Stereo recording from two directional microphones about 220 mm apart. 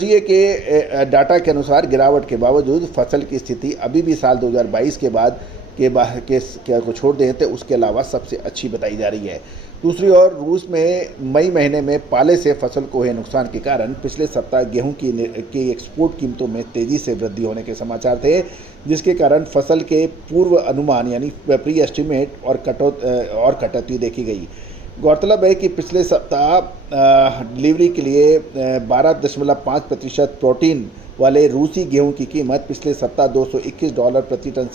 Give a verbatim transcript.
के डाटा के अनुसार गिरावट के बावजूद फसल की स्थिति अभी भी साल दो हज़ार बाईस के बाद के बाहर के, के को छोड़ दें तो उसके अलावा सबसे अच्छी बताई जा रही है। दूसरी ओर रूस में मई महीने में पाले से फसल को हुए नुकसान के कारण पिछले सप्ताह गेहूं की की एक्सपोर्ट कीमतों में तेज़ी से वृद्धि होने के समाचार थे, जिसके कारण फसल के पूर्व अनुमान यानी प्री एस्टिमेट और कटौत और कटौती देखी गई। गौरतलब है कि पिछले सप्ताह डिलीवरी के लिए बारह दशमलव पाँच प्रतिशत प्रोटीन वाले रूसी गेहूं की कीमत पिछले सप्ताह दो सौ इक्कीस डॉलर प्रति टन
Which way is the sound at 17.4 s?
25° right (ahead or behind).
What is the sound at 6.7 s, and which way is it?
A man's voice, 25° right (ahead or behind).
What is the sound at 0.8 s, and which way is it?
A man's voice, 25° right (ahead or behind).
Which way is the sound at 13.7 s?
25° right (ahead or behind).